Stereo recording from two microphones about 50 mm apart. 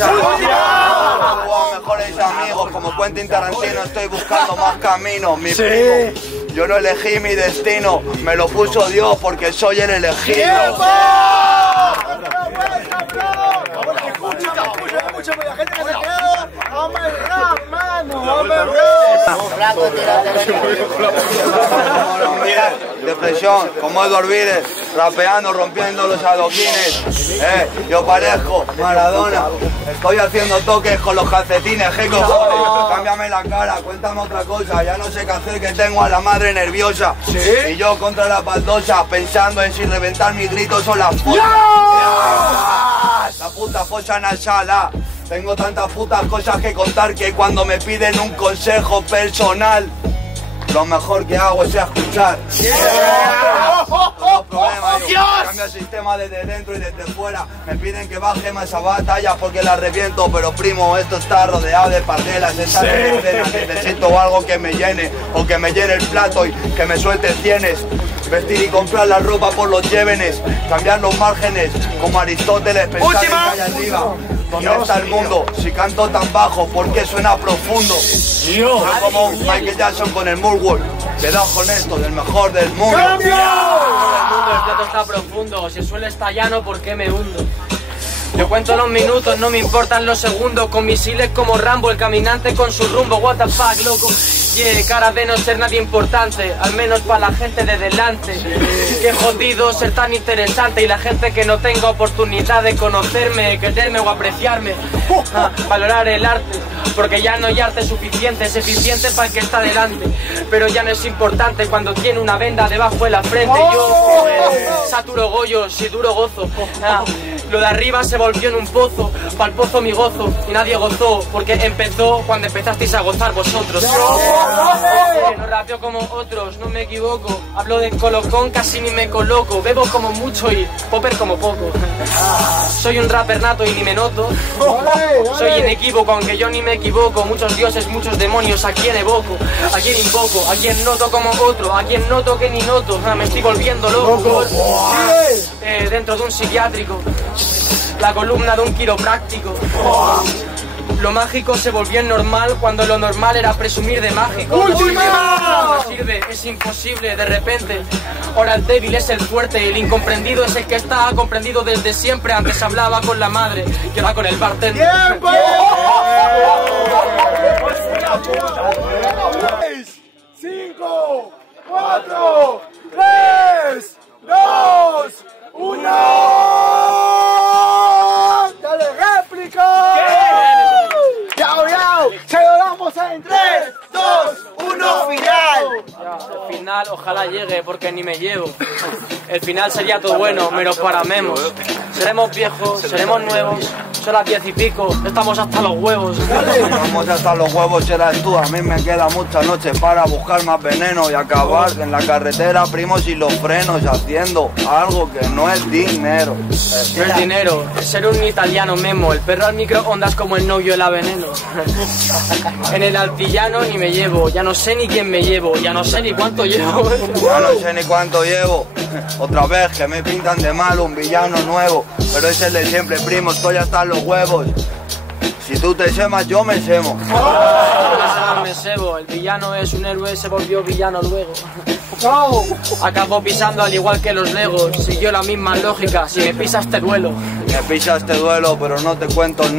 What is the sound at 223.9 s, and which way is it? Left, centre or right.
Music, centre.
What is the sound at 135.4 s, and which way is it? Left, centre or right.
Speech, right.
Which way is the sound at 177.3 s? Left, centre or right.
Left.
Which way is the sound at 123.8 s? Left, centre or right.
Left.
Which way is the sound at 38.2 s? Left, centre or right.
Centre.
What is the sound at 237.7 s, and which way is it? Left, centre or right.
Speech, centre.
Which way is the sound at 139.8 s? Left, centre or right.
Left.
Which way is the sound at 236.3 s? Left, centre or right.
Right.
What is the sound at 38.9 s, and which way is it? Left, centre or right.
Music, centre.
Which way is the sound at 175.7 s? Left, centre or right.
Left.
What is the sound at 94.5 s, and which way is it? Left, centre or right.
Speech, right.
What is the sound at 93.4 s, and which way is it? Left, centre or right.
Speech, left.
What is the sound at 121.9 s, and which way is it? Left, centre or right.
Speech, right.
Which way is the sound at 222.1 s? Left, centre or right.
Left.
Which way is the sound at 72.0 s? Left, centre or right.
Centre.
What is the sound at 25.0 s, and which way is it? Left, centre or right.
Speech, left.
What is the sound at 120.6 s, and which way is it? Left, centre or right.
Music, right.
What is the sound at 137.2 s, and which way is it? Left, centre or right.
Music, centre.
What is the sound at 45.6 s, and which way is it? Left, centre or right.
Music, centre.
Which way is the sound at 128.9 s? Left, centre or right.
Right.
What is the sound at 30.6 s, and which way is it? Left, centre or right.
Music, centre.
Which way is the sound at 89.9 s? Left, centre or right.
Centre.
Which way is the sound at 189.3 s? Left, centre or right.
Right.